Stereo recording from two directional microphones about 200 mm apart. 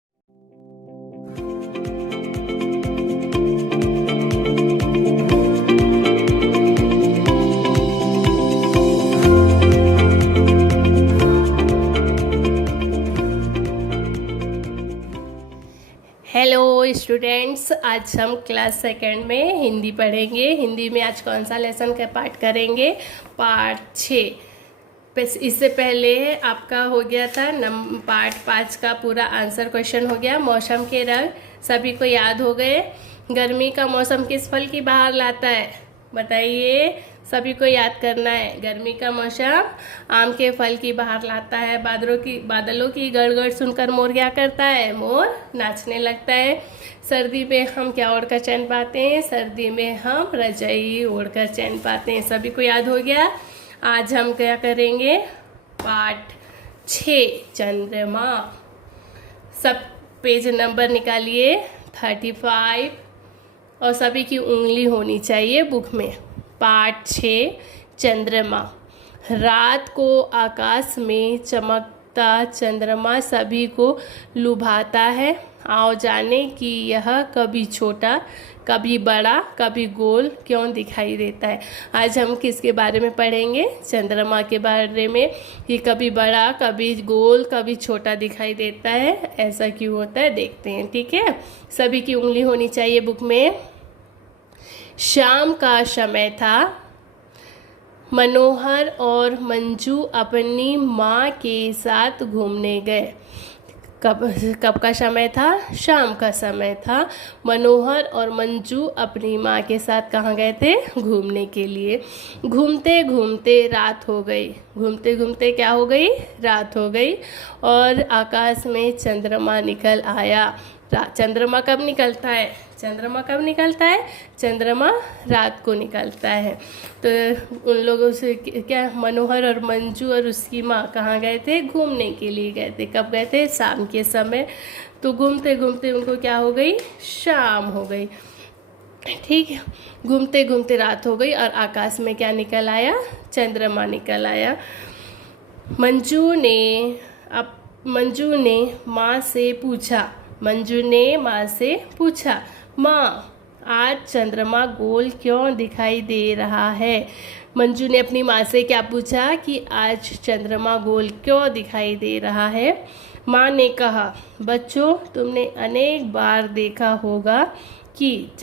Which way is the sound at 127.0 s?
50° right (ahead or behind).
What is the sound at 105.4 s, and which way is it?
A woman's voice, 40° right (ahead or behind).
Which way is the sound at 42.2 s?
50° right (ahead or behind).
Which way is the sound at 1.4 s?
Centre (ahead or behind).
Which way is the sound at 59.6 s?
50° right (ahead or behind).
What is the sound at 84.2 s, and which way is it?
A woman's voice, 40° right (ahead or behind).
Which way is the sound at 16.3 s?
45° right (ahead or behind).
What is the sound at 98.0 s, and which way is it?
A woman's voice, 35° right (ahead or behind).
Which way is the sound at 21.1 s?
45° right (ahead or behind).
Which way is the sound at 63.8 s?
45° right (ahead or behind).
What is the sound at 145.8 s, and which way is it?
A woman's voice, 45° right (ahead or behind).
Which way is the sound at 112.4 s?
30° right (ahead or behind).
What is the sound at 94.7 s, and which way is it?
A woman's voice, 35° right (ahead or behind).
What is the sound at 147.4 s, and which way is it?
A woman's voice, 40° right (ahead or behind).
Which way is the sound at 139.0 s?
40° right (ahead or behind).